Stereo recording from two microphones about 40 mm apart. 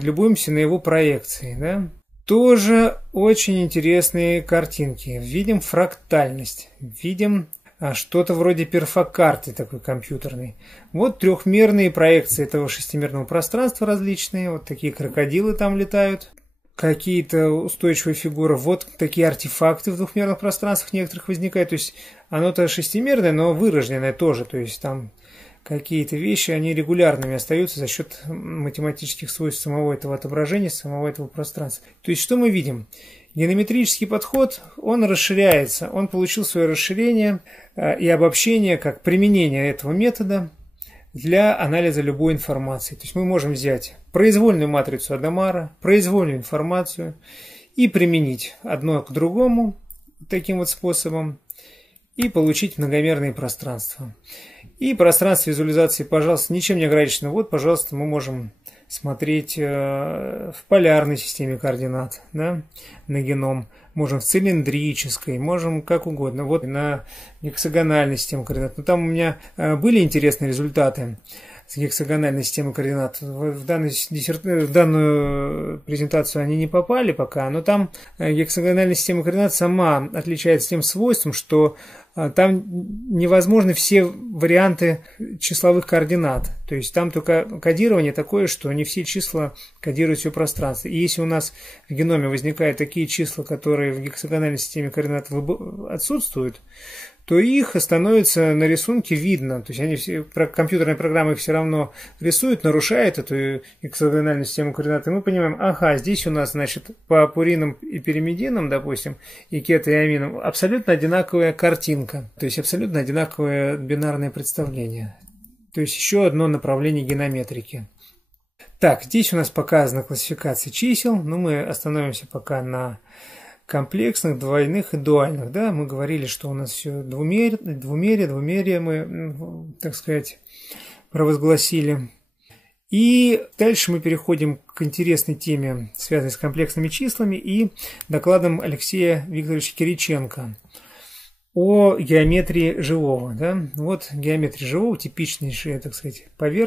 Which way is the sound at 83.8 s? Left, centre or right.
Centre.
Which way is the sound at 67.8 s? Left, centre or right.
Centre.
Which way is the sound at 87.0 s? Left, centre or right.
Left.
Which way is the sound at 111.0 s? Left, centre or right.
Centre.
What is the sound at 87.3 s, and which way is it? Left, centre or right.
Speech, centre.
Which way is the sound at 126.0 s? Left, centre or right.
Centre.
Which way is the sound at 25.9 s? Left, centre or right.
Centre.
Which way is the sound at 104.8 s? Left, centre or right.
Left.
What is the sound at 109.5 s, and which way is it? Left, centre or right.
Speech, centre.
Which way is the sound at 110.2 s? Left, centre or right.
Centre.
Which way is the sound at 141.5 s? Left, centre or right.
Centre.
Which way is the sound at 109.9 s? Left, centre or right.
Centre.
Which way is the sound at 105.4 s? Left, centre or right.
Centre.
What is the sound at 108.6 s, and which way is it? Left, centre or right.
Speech, left.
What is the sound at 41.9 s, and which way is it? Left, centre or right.
Speech, centre.